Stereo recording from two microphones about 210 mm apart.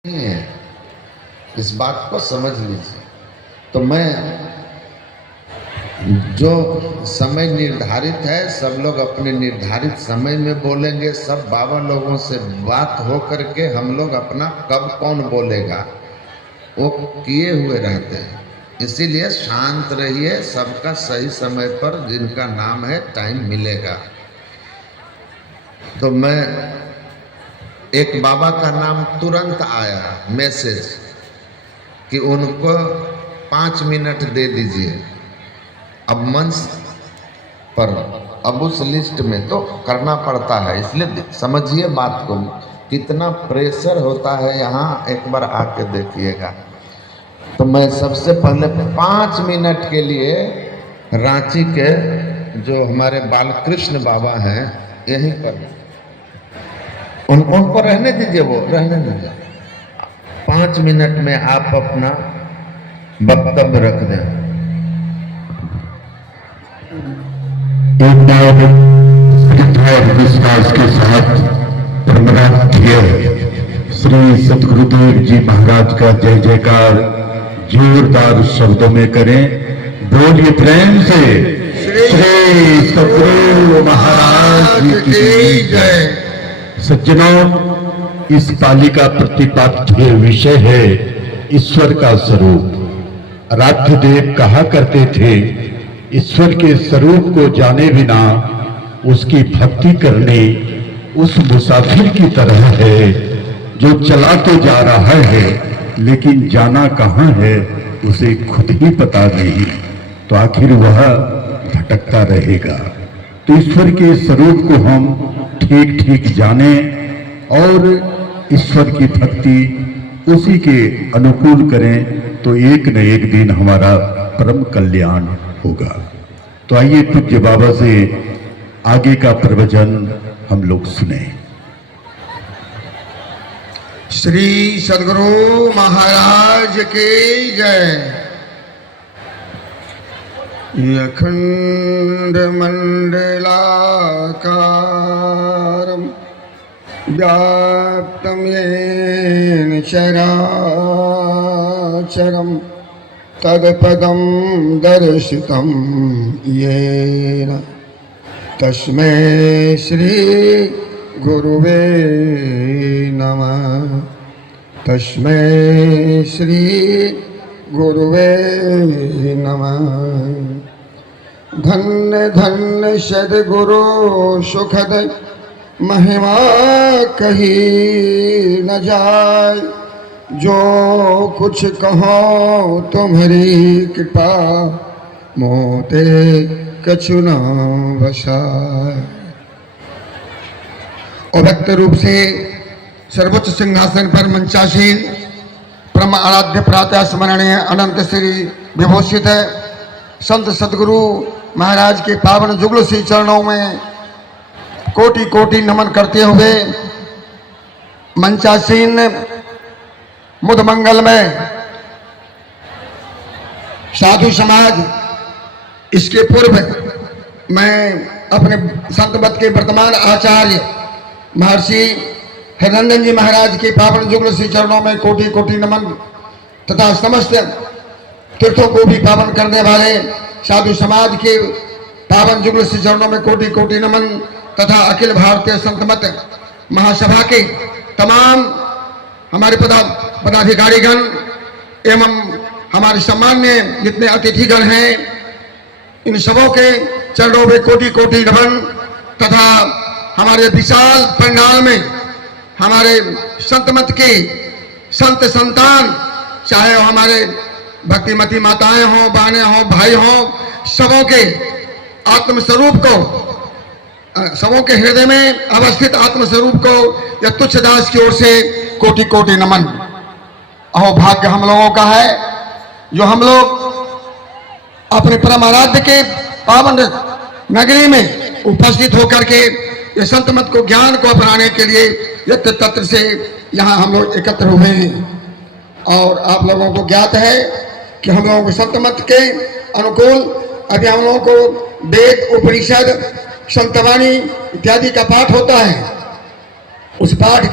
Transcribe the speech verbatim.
इस बात को समझ लीजिए। तो मैं जो समय निर्धारित है सब लोग अपने निर्धारित समय में बोलेंगे। सब बाबा लोगों से बात हो करके हम लोग अपना कब कौन बोलेगा वो किए हुए रहते हैं। इसीलिए शांत रहिए, सबका सही समय पर जिनका नाम है टाइम मिलेगा। तो मैं एक बाबा का नाम तुरंत आया मैसेज कि उनको पाँच मिनट दे दीजिए। अब मंच पर अब उस लिस्ट में तो करना पड़ता है, इसलिए समझिए बात को, कितना प्रेशर होता है यहाँ, एक बार आके देखिएगा। तो मैं सबसे पहले पाँच मिनट के लिए रांची के जो हमारे बालकृष्ण बाबा हैं यहीं पर, उन उनको रहने दीजिए, वो रहने दीजिए। पाँच मिनट में आप अपना वक्तव्य रख दें। एक बार और विश्वास के साथ प्रणाम किए श्री सतगुरुदेव जी महाराज का जय जयकार जोरदार शब्दों में करें। बोलिए प्रेम से श्री सतगुरु महाराज की जय। सज्जनों, इस पाली का प्रतिपाद्य विषय है ईश्वर का स्वरूप। आराध्य देव कहा करते थे, ईश्वर के स्वरूप को जाने बिना उसकी भक्ति करने उस मुसाफिर की तरह है जो चला तो जा रहा है लेकिन जाना कहाँ है उसे खुद ही पता नहीं, तो आखिर वह भटकता रहेगा। तो ईश्वर के स्वरूप को हम ठीक ठीक जाने और ईश्वर की भक्ति उसी के अनुकूल करें तो एक न एक दिन हमारा परम कल्याण होगा। तो आइए पूज्य बाबा से आगे का प्रवचन हम लोग सुने। श्री सद्गुरु महाराज की जय। अखंड मंडलाकारं व्याप्तं येन चराचरं तत्पदं दर्शितं येन तस्मै श्री गुरुवे नमः। तस्मै श्री गुरुवे नमः। धन्य धन्य सद्गुरु सुखद महिमा कही न जाए, जो कुछ कहो तुम्हारी कृपा मोते कछु न बसाए। अव्यक्त रूप से सर्वोच्च सिंहासन पर मंचासीन परम आराध्य प्रातः स्मरणीय अनंत श्री विभूषित संत सद्गुरु महाराज के पावन जुगल श्री चरणों में कोटि कोटि नमन करते हुए मंचासीन मुद मंगल में साधु समाज, इसके पूर्व मैं अपने संतवत के वर्तमान आचार्य महर्षि हरिनंदन जी महाराज के पावन जुगल श्री चरणों में कोटि कोटि नमन तथा समस्त तीर्थों को भी पावन करने वाले साधु समाज के पावन जुगल श्री चरणों में कोटि कोटि नमन तथा अखिल भारतीय संतमत महासभा के तमाम हमारे पदाधिकारीगण एवं हमारे सम्मान्य जितने अतिथिगण हैं, इन सबों के चरणों में कोटि कोटि नमन तथा हमारे विशाल पंडाल में हमारे संतमत के संत संतान, चाहे हमारे भक्तिमती माताएं हों, बहनें हों, भाई हों, सबों के आत्मस्वरूप को, सबों के हृदय में अवस्थित आत्मस्वरूप को या तुच्छ दास की ओर से कोटि कोटि नमन। अहो भाग्य हम लोगों का है जो हम लोग अपने परम आराध्य के पावन नगरी में उपस्थित होकर के ये संतमत को, ज्ञान को अपनाने के लिए यत्र तत्र से यहाँ हम लोग एकत्र हुए हैं। और आप लोगों को ज्ञात है कि हम लोगों को संतमत के अनुकूल अभी हम लोगों को वेद, उपनिषद, संतवाणी इत्यादि का पाठ होता है। उस पाठ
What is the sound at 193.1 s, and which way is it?
A man's voice, 60° right (ahead or behind).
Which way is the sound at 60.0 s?
40° left (ahead or behind).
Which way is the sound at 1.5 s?
35° right (ahead or behind).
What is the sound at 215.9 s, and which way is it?
A man's voice, 55° right (ahead or behind).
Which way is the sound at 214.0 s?
45° right (ahead or behind).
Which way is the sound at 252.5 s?
55° right (ahead or behind).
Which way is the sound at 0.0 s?
40° right (ahead or behind).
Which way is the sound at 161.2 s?
50° right (ahead or behind).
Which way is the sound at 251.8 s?
55° right (ahead or behind).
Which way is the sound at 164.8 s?
50° right (ahead or behind).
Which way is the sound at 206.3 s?
15° left (ahead or behind).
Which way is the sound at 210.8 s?
10° right (ahead or behind).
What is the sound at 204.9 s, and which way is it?
A man's voice, 15° left (ahead or behind).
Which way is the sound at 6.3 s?
40° right (ahead or behind).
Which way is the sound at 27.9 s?
60° right (ahead or behind).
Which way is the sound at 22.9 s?
55° right (ahead or behind).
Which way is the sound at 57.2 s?
35° left (ahead or behind).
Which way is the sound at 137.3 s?
60° right (ahead or behind).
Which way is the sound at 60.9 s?
40° left (ahead or behind).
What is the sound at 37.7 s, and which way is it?
A man's voice, 25° right (ahead or behind).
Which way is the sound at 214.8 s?
35° right (ahead or behind).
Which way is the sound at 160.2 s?
50° right (ahead or behind).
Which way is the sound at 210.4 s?
10° left (ahead or behind).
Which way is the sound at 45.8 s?
10° left (ahead or behind).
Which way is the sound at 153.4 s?
40° right (ahead or behind).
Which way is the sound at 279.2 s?
45° right (ahead or behind).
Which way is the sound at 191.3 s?
50° right (ahead or behind).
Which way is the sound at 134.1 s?
60° right (ahead or behind).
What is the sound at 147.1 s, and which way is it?
Male singing, 55° right (ahead or behind).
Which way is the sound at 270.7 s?
5° left (ahead or behind).